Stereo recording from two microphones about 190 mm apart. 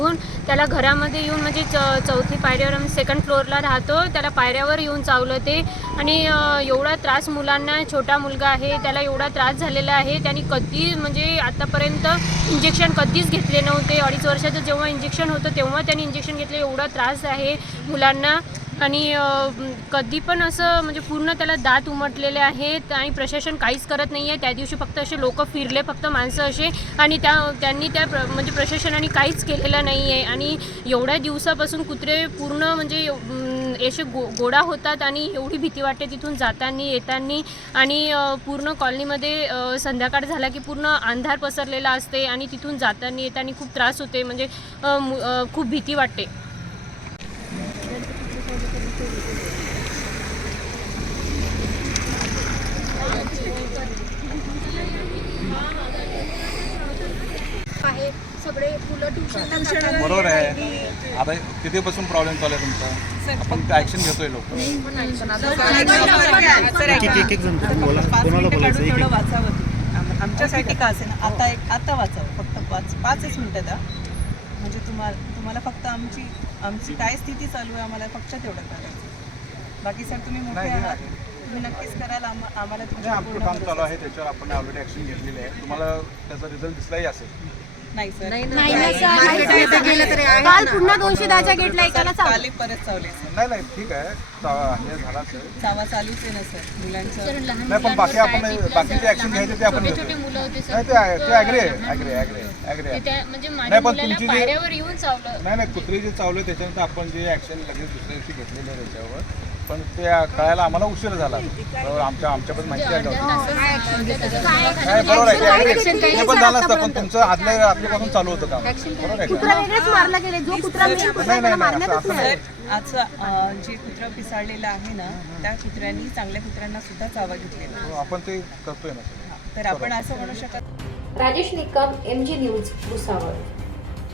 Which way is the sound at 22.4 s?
Centre (ahead or behind).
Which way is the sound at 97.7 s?
5° right (ahead or behind).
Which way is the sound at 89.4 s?
65° left (ahead or behind).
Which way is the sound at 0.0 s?
Centre (ahead or behind).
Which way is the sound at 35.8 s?
Centre (ahead or behind).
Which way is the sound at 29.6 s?
Centre (ahead or behind).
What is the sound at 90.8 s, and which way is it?
Speech, 5° left (ahead or behind).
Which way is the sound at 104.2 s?
20° left (ahead or behind).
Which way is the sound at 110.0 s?
5° right (ahead or behind).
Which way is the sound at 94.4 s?
5° right (ahead or behind).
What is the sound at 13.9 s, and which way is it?
Speech, centre (ahead or behind).